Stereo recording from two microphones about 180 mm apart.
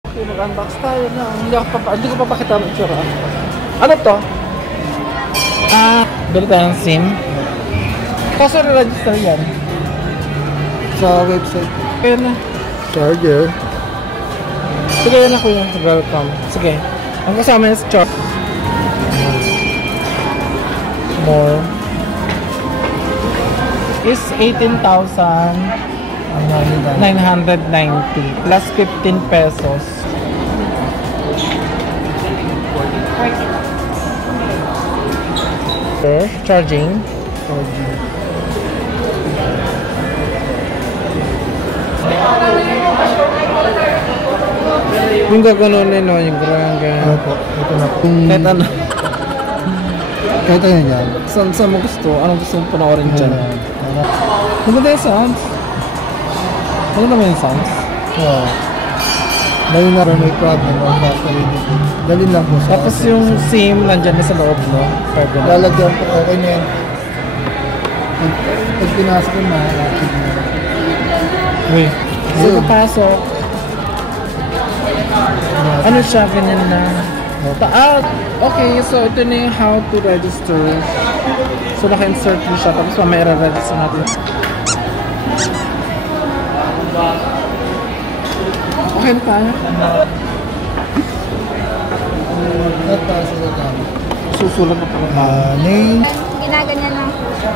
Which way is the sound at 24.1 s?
40° left (ahead or behind).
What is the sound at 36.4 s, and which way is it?
Speech, 50° left (ahead or behind).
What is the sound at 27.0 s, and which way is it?
A woman's voice, 40° left (ahead or behind).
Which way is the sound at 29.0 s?
40° left (ahead or behind).